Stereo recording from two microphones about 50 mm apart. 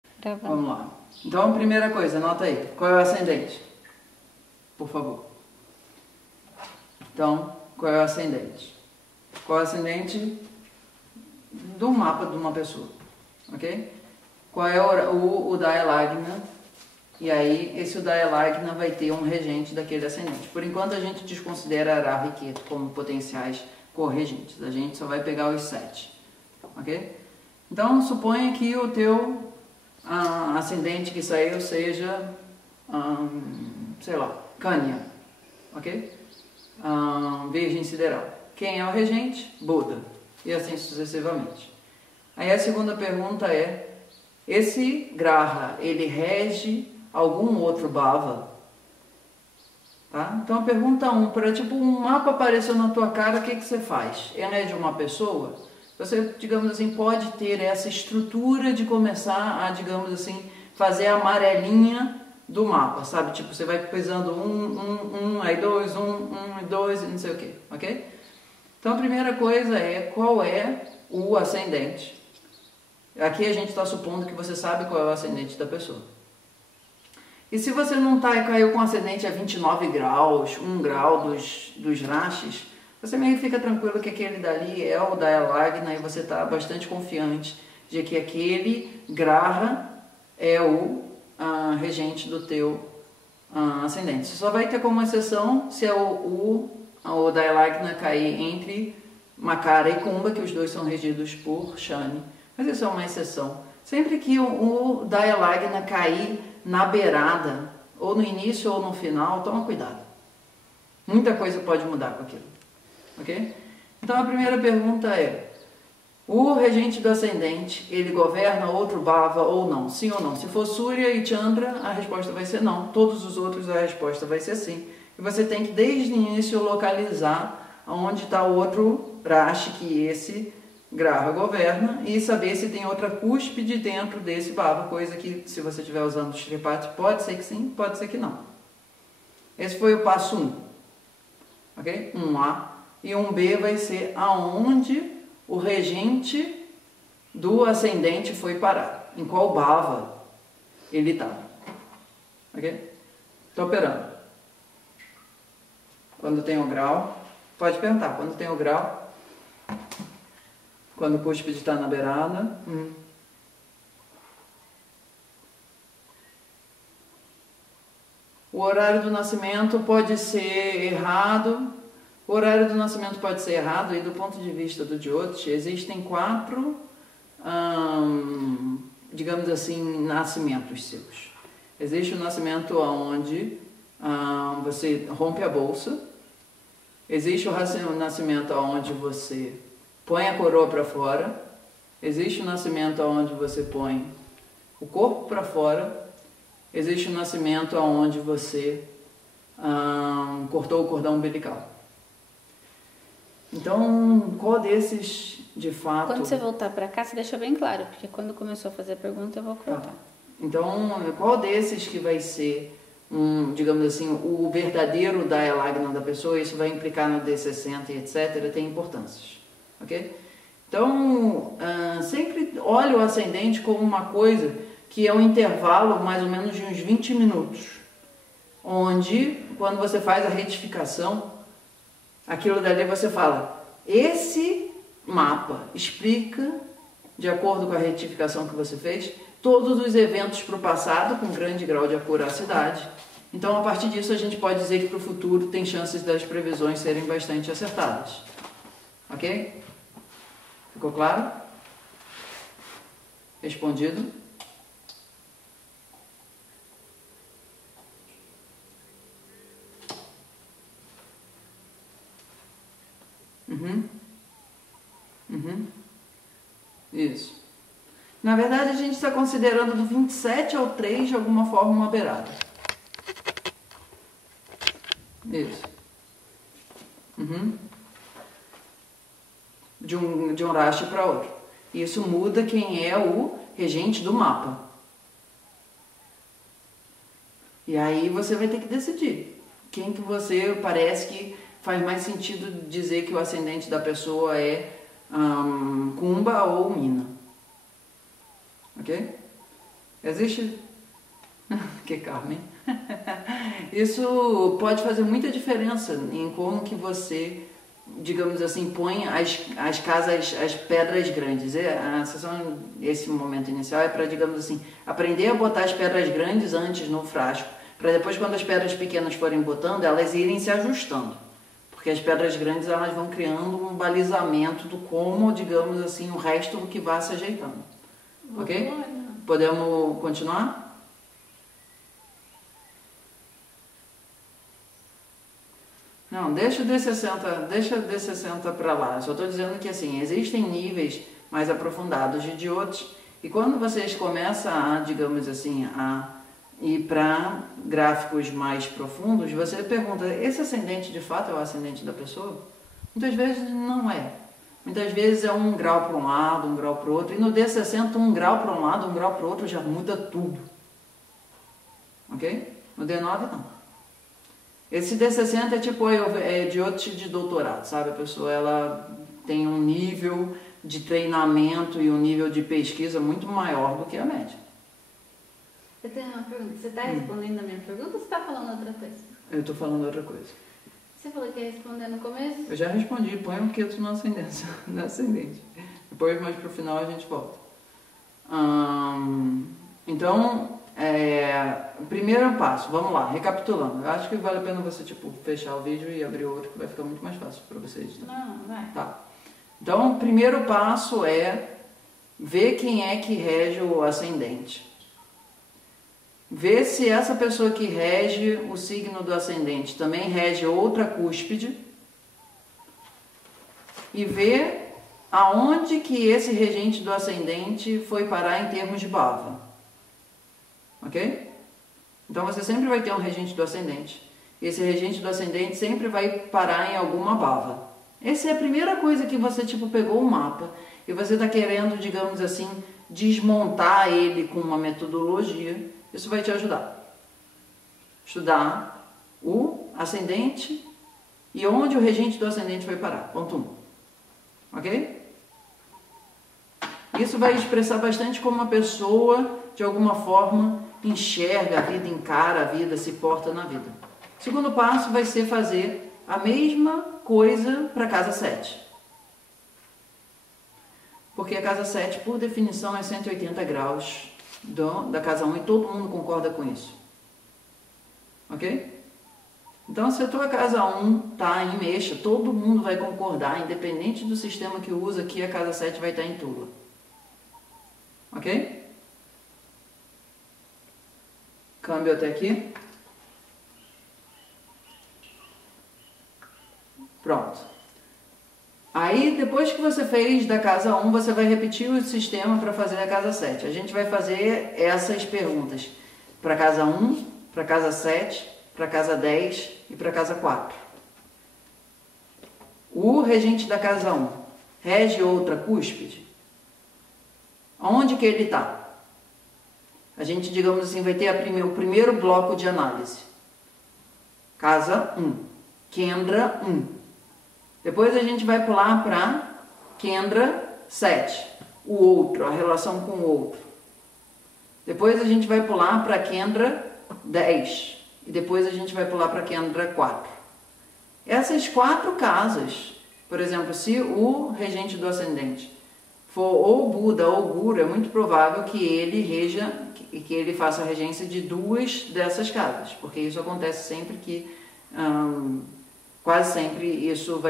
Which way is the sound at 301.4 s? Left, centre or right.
Centre.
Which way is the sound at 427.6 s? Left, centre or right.
Centre.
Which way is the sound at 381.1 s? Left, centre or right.
Left.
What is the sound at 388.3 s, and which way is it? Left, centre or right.
Speech, centre.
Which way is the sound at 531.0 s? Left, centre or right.
Centre.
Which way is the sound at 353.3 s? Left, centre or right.
Centre.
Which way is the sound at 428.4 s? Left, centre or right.
Centre.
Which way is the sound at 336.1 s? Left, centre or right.
Centre.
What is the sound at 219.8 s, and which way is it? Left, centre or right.
Speech, centre.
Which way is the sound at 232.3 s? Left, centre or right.
Centre.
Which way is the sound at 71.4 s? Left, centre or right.
Centre.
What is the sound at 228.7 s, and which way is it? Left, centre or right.
Speech, centre.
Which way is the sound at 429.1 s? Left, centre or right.
Centre.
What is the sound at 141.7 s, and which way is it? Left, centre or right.
Speech, centre.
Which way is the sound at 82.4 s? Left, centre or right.
Centre.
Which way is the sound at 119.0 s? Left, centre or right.
Centre.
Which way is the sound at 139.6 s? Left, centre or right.
Centre.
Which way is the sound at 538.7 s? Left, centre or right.
Centre.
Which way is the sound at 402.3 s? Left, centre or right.
Centre.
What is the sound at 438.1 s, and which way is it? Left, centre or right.
A man's voice, centre.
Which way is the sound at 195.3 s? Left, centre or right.
Centre.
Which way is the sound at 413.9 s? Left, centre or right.
Centre.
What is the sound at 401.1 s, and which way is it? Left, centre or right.
Speech, centre.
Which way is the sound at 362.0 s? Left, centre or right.
Centre.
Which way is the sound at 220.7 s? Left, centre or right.
Centre.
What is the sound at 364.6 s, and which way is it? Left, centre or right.
Speech, centre.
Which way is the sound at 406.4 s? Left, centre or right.
Centre.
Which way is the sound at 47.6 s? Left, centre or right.
Centre.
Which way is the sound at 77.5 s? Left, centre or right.
Centre.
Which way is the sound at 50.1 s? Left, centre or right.
Centre.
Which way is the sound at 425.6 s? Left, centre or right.
Centre.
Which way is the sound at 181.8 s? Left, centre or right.
Centre.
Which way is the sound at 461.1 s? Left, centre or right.
Centre.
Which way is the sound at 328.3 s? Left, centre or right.
Centre.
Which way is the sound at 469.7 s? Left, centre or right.
Centre.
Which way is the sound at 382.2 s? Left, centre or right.
Centre.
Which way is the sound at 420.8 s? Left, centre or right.
Centre.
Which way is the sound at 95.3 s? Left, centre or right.
Centre.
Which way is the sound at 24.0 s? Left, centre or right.
Centre.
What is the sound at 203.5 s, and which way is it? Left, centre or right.
A man's voice, centre.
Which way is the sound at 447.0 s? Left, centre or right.
Centre.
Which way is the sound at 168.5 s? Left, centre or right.
Centre.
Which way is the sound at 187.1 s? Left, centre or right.
Centre.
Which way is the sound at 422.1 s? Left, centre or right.
Centre.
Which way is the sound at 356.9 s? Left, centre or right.
Centre.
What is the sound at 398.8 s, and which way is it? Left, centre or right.
Speech, centre.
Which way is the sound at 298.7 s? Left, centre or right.
Centre.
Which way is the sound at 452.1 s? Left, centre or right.
Centre.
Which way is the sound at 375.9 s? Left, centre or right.
Left.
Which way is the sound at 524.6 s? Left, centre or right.
Centre.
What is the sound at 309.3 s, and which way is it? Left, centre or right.
Speech, centre.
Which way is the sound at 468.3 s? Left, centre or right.
Centre.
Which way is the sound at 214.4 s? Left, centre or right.
Centre.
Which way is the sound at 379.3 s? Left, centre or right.
Centre.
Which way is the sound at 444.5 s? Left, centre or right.
Centre.